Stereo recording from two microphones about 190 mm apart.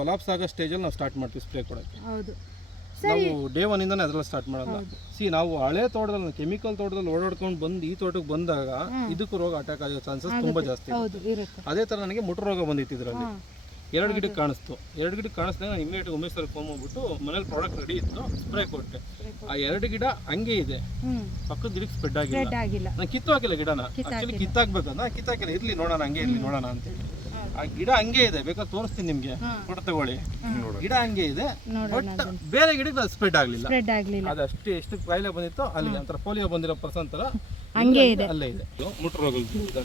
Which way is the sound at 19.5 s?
30° left (ahead or behind).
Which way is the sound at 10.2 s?
35° right (ahead or behind).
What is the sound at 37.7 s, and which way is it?
A man's voice, 35° right (ahead or behind).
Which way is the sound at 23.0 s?
25° left (ahead or behind).